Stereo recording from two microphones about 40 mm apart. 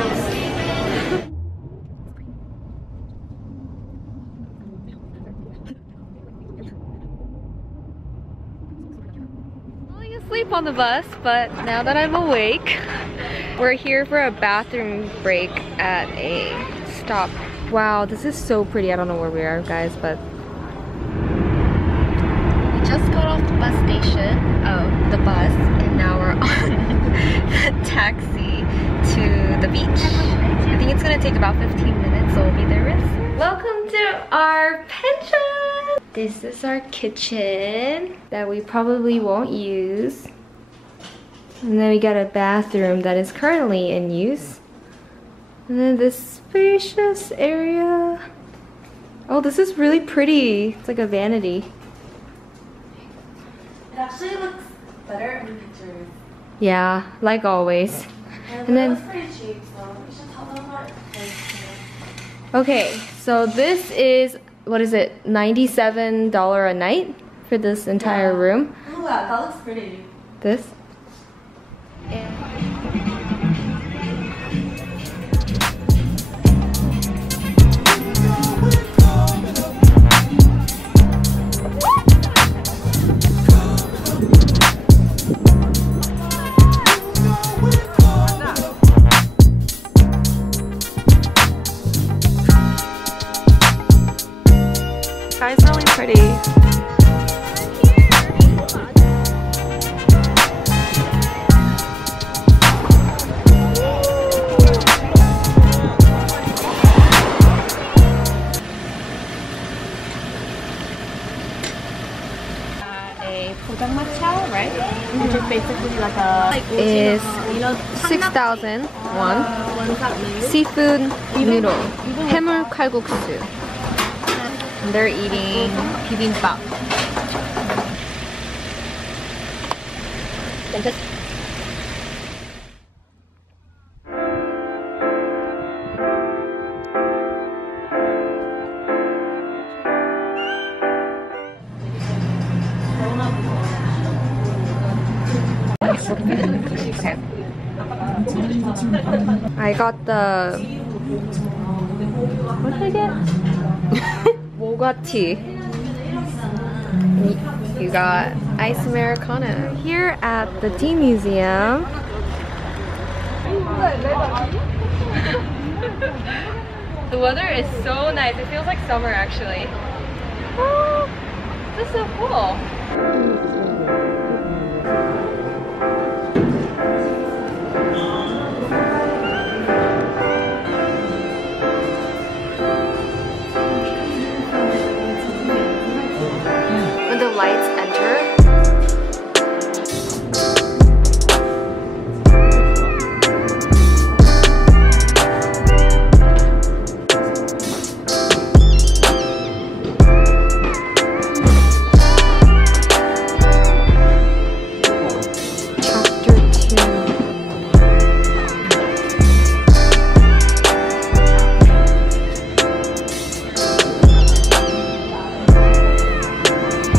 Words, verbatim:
Falling asleep on the bus, but now that I'm awake, we're here for a bathroom break at a stop. Wow, this is so pretty. I don't know where we are, guys, but we just got off the bus station of the bus, and now we're on the taxi to the beach. I think it's gonna take about fifteen minutes, so we'll be there real soon. Welcome to our pension. This is our kitchen that we probably won't use. And then we got a bathroom that is currently in use. And then this spacious area. Oh, this is really pretty. It's like a vanity. It actually looks better in pictures. Yeah, like always. Yeah, and then it was pretty cheap, so we should tell them about it. Okay, so this is, what is it, ninety-seven dollars a night for this entire yeah. room. Oh wow, that looks pretty. This? Yeah. Sky's really pretty. Pojangmatcha, right? Mm-hmm. Which is basically like a like is you know six thousand won. Seafood noodle, 해물 칼국수. And they're eating bibimbap. And just okay. I got the, what did I get? Mocha tea. You got ice Americano. Here at the Tea Museum. The weather is so nice. It feels like summer actually. Oh, this is so cool. Lights enter. Chapter two.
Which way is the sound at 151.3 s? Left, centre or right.
Centre.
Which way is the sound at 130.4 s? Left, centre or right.
Centre.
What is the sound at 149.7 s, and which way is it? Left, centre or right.
A woman's voice, centre.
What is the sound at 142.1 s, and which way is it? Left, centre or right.
Music, centre.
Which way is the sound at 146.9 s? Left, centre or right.
Centre.